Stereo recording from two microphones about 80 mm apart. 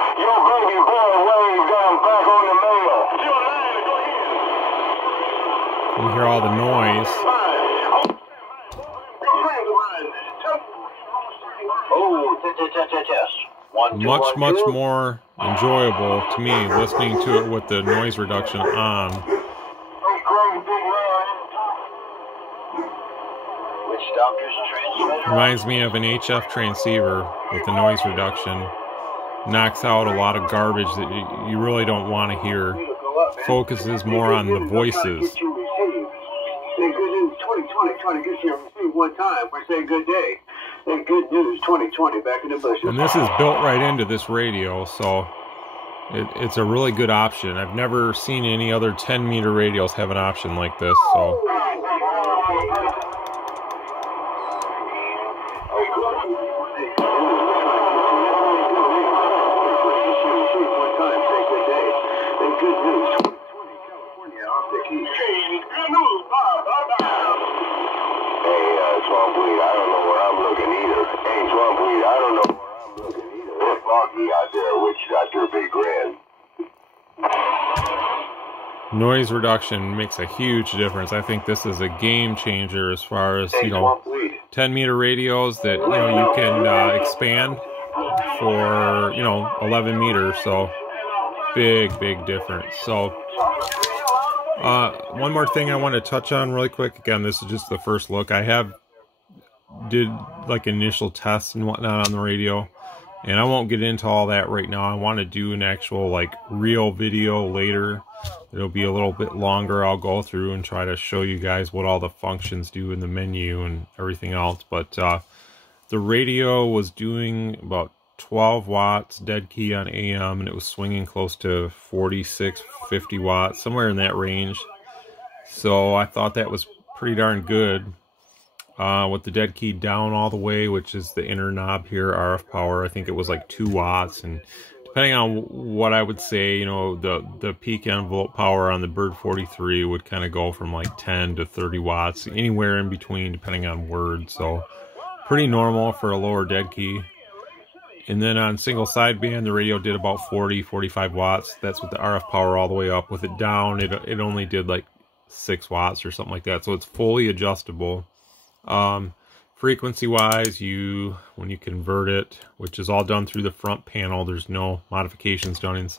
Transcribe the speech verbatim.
Your baby boy waved down back on the mail. You hear all the noise. Oh, much, much more enjoyable to me listening to it with the noise reduction on. Reminds me of an H F transceiver with the noise reduction. Knocks out a lot of garbage that you, you really don't want to hear. Focuses more on the voices. twenty twenty, twenty gets you received one time. We're saying good day. And good news, twenty twenty back in the bushes. And this is built right into this radio, so it, it's a really good option. I've never seen any other ten meter radios have an option like this, so. Noise reduction makes a huge difference. I think this is a game changer as far as, you know, ten meter radios that, you know, you can uh, expand for, you know, eleven meters. So big, big difference. So uh, one more thing I want to touch on really quick. Again, this is just the first look. I have did like initial tests and whatnot on the radio. And I won't get into all that right now. I want to do an actual, like, real video later. It'll be a little bit longer. I'll go through and try to show you guys what all the functions do in the menu and everything else. But uh, the radio was doing about twelve watts dead key on A M, and it was swinging close to forty-six, fifty watts, somewhere in that range. So I thought that was pretty darn good. Uh, with the dead key down all the way, which is the inner knob here, R F power, I think it was like two watts, and depending on what I would say, you know, the the peak envelope power on the Bird forty-three would kind of go from like ten to thirty watts, anywhere in between depending on word. So pretty normal for a lower dead key. And then on single sideband, the radio did about forty, forty-five watts. That's with the R F power all the way up. With it down, it, it only did like six watts or something like that. So it's fully adjustable. Um, frequency wise, you, when you convert it, which is all done through the front panel, there's no modifications done inside.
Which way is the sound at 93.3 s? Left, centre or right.
Left.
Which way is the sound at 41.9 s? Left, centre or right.
Centre.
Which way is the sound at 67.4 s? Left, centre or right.
Left.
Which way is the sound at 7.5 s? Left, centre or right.
Left.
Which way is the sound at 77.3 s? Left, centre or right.
Centre.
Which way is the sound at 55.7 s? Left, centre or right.
Left.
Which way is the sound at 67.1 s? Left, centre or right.
Centre.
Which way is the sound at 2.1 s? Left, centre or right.
Left.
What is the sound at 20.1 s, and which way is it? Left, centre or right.
Radio, centre.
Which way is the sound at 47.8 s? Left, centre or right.
Left.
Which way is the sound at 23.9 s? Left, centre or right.
Left.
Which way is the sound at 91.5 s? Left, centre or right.
Left.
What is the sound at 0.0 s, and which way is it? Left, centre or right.
Radio, left.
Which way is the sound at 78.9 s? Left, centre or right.
Centre.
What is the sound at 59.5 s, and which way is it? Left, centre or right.
Radio, left.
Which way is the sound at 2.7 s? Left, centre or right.
Centre.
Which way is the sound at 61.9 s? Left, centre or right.
Left.